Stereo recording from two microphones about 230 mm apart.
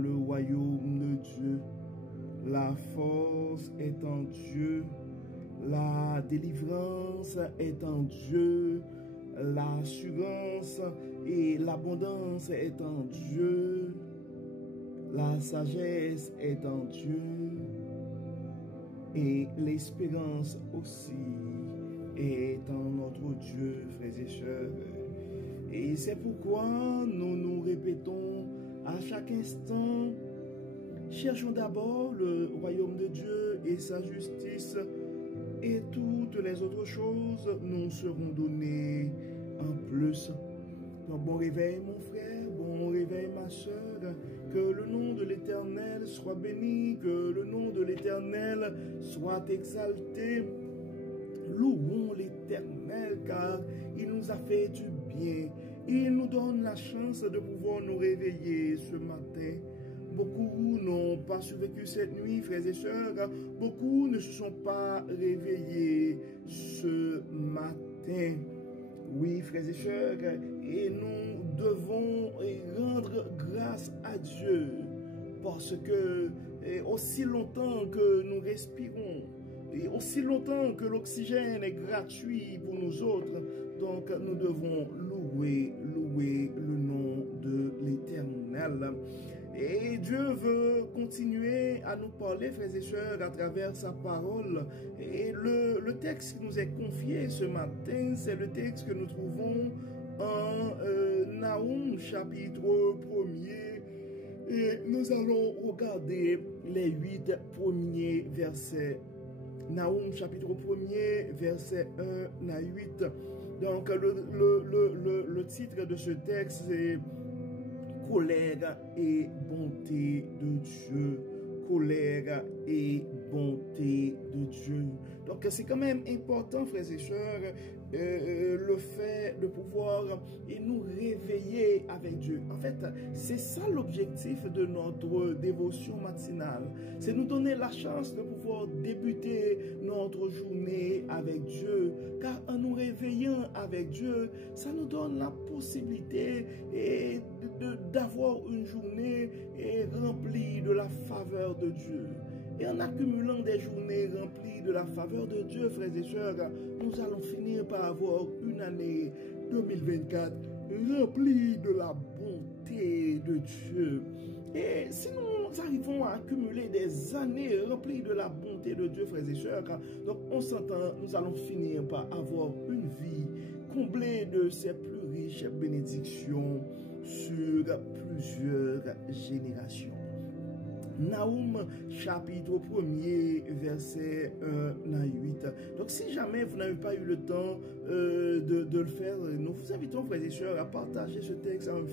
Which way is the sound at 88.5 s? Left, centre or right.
Left.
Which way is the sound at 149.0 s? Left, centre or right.
Left.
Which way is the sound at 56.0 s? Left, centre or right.
Left.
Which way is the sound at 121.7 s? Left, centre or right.
Left.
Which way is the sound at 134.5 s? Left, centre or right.
Left.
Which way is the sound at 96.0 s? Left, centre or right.
Left.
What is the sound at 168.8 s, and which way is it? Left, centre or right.
Speech, left.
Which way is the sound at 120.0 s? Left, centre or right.
Left.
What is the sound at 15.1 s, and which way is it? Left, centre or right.
Music, left.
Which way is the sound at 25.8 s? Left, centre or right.
Left.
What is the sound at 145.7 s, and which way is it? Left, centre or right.
Music, left.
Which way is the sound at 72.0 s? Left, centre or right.
Left.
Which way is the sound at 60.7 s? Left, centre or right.
Left.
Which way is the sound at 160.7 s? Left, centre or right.
Left.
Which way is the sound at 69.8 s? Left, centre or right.
Left.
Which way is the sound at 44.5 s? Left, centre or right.
Left.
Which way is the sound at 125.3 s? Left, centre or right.
Left.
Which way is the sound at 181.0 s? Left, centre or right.
Left.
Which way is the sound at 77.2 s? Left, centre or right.
Left.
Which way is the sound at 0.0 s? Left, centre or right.
Left.